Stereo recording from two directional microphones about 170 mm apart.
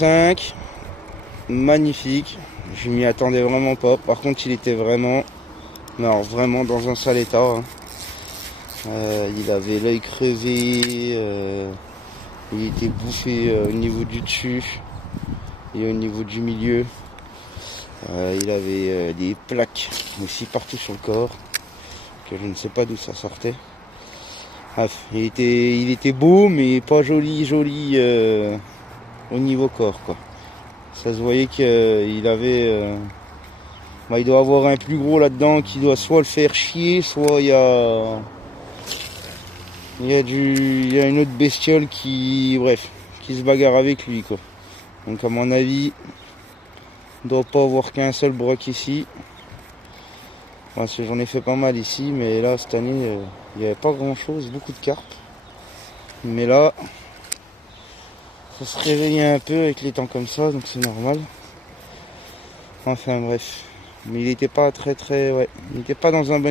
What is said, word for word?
cinq, magnifique. Je m'y attendais vraiment pas. Par contre, il était vraiment, alors vraiment dans un sale état. Hein. Euh, il avait l'œil crevé, euh, il était bouffé euh, au niveau du dessus et au niveau du milieu. Euh, il avait euh, des plaques aussi partout sur le corps, que je ne sais pas d'où ça sortait. Bref, il était, il était beau, mais pas joli, joli euh, au niveau corps, quoi. Ça se voyait qu'il euh, avait, euh, bah, il doit avoir un plus gros là-dedans qui doit soit le faire chier, soit il y a, il y a du, il y a une autre bestiole qui, bref, qui se bagarre avec lui, quoi. Donc à mon avis, il ne doit pas avoir qu'un seul broc ici. Parce que j'en ai fait pas mal ici, mais là cette année euh, il n'y avait pas grand chose, beaucoup de carpes. Mais là, ça se réveillait un peu avec les temps comme ça, donc c'est normal. Enfin bref, mais il n'était pas très très, ouais, il n'était pas dans un bon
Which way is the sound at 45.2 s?
35° left (ahead or behind).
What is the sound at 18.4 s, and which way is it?
Speech, 30° left (ahead or behind).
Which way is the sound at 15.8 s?
35° left (ahead or behind).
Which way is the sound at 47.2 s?
35° left (ahead or behind).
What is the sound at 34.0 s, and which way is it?
Speech, 30° left (ahead or behind).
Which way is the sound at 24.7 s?
35° left (ahead or behind).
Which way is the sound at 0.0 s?
40° left (ahead or behind).